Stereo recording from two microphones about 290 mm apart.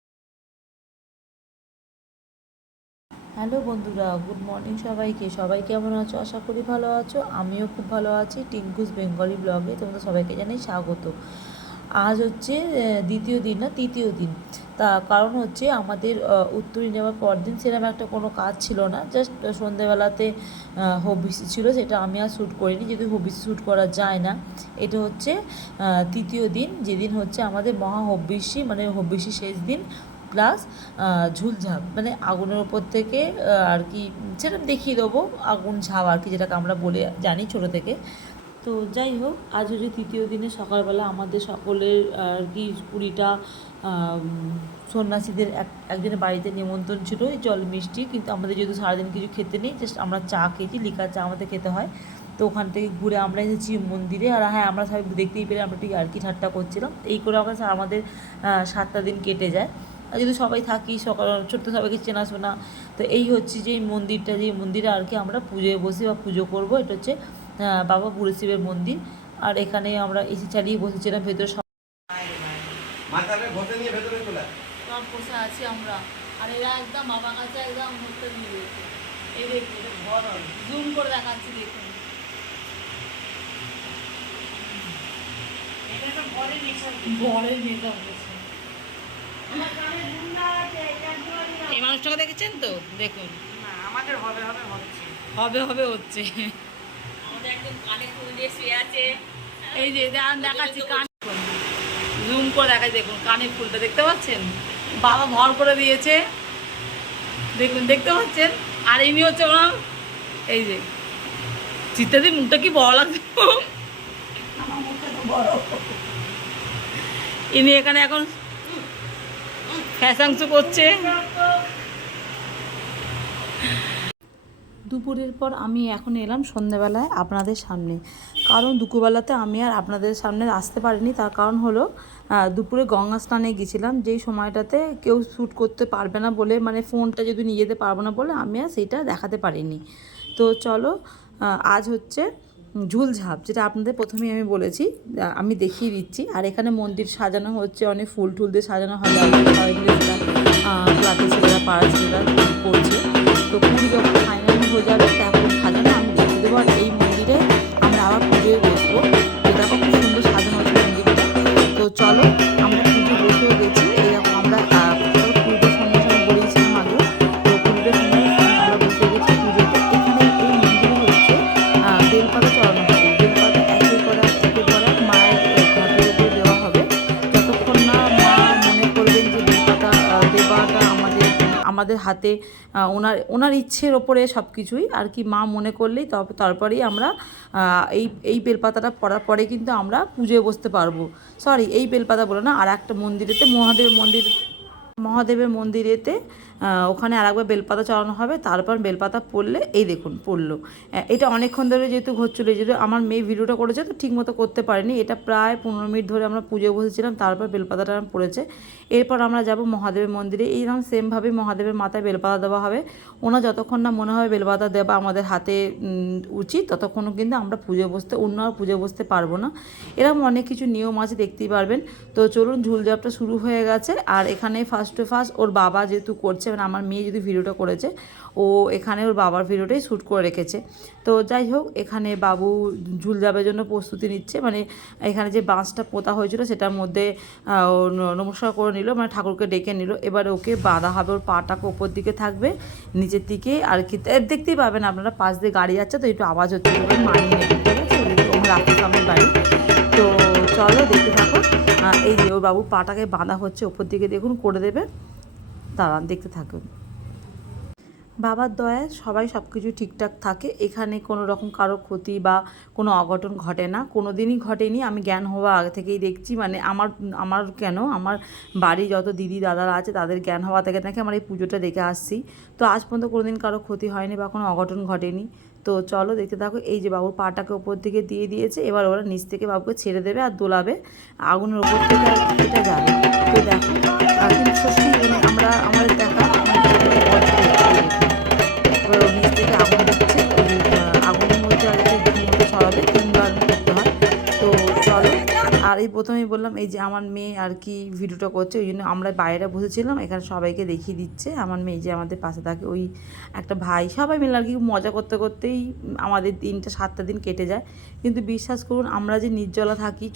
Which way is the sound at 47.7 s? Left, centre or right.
Centre.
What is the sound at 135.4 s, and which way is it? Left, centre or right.
A woman's voice, right.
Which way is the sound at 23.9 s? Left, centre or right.
Centre.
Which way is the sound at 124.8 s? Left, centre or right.
Centre.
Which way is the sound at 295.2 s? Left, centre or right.
Left.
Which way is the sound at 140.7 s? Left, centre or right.
Right.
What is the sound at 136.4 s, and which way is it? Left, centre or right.
A woman's voice, centre.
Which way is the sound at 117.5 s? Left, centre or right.
Centre.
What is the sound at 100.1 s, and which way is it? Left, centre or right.
Speech, centre.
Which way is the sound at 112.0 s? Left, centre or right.
Centre.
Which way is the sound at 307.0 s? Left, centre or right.
Centre.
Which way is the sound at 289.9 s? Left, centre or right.
Left.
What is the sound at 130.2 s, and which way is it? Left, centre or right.
A woman's voice, right.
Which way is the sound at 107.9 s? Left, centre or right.
Centre.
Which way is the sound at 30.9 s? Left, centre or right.
Centre.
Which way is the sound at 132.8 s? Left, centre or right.
Centre.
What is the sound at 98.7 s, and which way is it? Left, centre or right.
Speech, centre.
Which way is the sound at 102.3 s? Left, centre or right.
Centre.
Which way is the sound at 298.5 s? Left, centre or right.
Centre.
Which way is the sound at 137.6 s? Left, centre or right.
Right.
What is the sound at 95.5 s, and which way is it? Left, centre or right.
Speech, centre.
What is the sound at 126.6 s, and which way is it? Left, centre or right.
A woman's voice, right.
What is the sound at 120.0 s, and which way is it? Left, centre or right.
Speech, centre.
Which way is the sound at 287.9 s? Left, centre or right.
Left.